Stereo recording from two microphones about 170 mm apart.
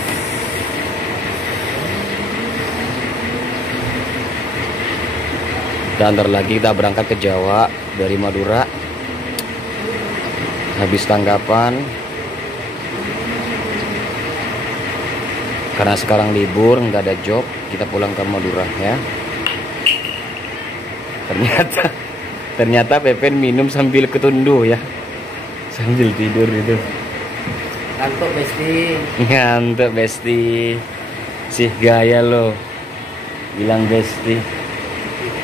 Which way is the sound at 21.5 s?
10° left (ahead or behind).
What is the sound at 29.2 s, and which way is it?
Speech, 10° left (ahead or behind).